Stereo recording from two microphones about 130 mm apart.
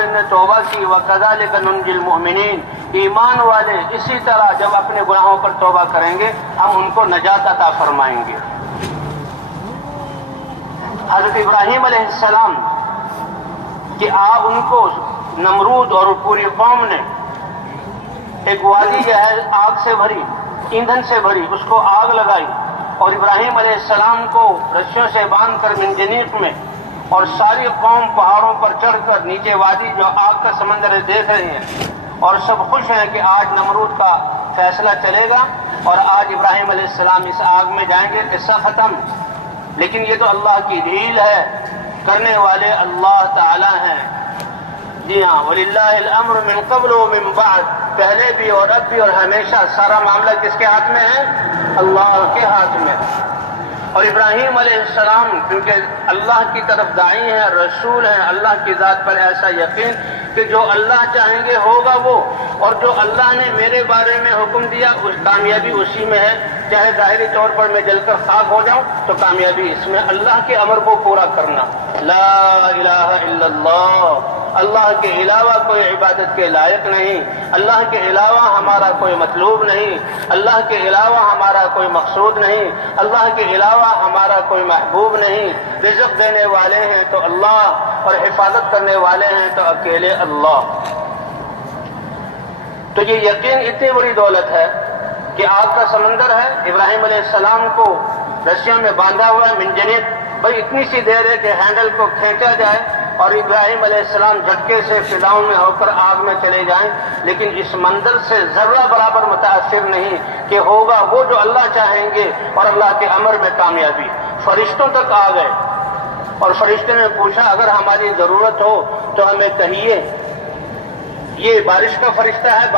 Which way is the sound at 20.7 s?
50° right (ahead or behind).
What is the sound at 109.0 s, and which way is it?
A man's voice, 50° right (ahead or behind).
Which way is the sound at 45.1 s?
55° right (ahead or behind).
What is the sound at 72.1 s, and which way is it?
A man's voice, 50° right (ahead or behind).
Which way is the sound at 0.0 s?
40° right (ahead or behind).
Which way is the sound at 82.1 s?
50° right (ahead or behind).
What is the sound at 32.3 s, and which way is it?
A man's voice, 55° right (ahead or behind).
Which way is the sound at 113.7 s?
45° right (ahead or behind).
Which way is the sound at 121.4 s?
50° right (ahead or behind).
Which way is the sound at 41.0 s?
50° right (ahead or behind).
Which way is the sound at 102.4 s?
45° right (ahead or behind).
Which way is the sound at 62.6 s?
45° right (ahead or behind).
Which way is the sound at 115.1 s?
50° right (ahead or behind).